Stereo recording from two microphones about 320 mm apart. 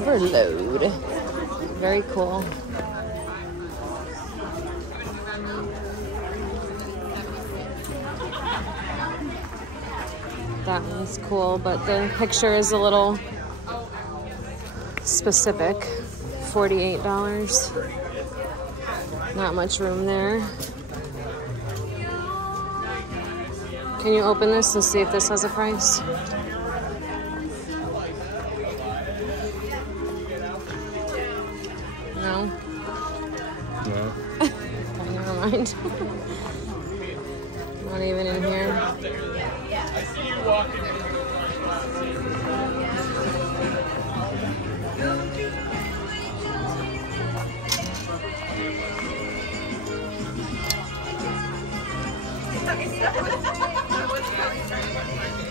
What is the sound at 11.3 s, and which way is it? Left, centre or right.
A woman's voice, centre.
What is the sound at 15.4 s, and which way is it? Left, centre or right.
A woman's voice, centre.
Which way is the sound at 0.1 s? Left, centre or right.
Centre.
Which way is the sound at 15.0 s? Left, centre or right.
Centre.